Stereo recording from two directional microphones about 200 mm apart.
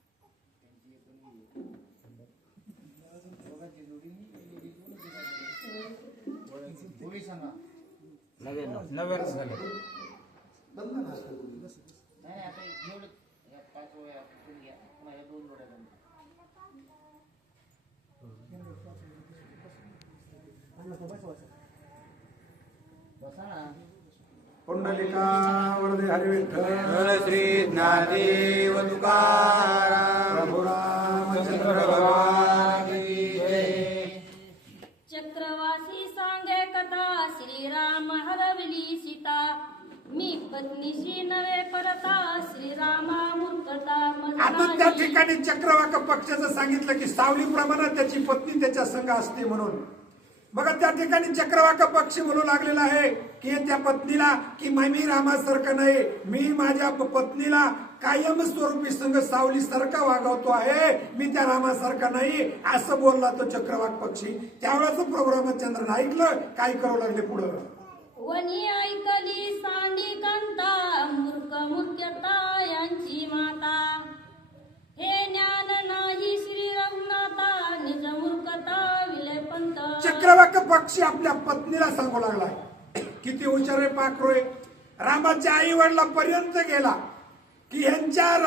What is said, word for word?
नव्याण्णव नव्याण्णव झाले बंद ना नाही आता एवढं या पाच वेळा घ्या पुन्हा या दोन जोड्या बंद बसा ना पुंडलिका वरदे हरी विठ्ठल श्री ज्ञानदेव तुकाराम प्रभु रामचंद्र भगवान की जय। चक्रवासी सांगे कथा श्रीराम हरवली सीता मी पत्नीशी नवे परता श्रीरामा मुक्तता। आता त्या ठिकाणी चक्रवाक पक्षाचं सांगितलं की सावली प्रमाणात त्याची पत्नी त्याच्या संग असते म्हणून बघा त्या ठिकाणी चक्रवाक पक्षी म्हणू लागलेला आहे की त्या पत्नीला की मी रामासारखं नाही मी माझ्या पत्नीला कायम स्वरूपी संग सावली सारखा वागवतो आहे मी त्या रामासारखा नाही असं बोलला तो चक्रवाक पक्षी। त्यावेळेस प्रभू रामचंद्रन ऐकलं काय करू लागले पुढं वनी ऐकली सांडी कांता मूर्ख मूर्खता यांची माता हे ज्ञान नाही श्री रघुनाथा निज मूर्खता विलेपंत। चक्रवाक पक्षी आपल्या पत्नीला सांगू लागलाय किती हुशार आहे पाखरू आहे रामाच्या आई वडिलांपर्यंत गेला की यांच्या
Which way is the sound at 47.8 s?
15° right (ahead or behind).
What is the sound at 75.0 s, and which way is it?
Child singing, 20° left (ahead or behind).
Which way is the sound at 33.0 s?
10° right (ahead or behind).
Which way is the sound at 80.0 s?
15° right (ahead or behind).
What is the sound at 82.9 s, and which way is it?
A man's voice, 15° right (ahead or behind).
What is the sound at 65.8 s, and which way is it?
A man's voice, 15° right (ahead or behind).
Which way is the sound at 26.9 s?
10° right (ahead or behind).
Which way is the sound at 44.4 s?
15° right (ahead or behind).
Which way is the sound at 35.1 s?
20° left (ahead or behind).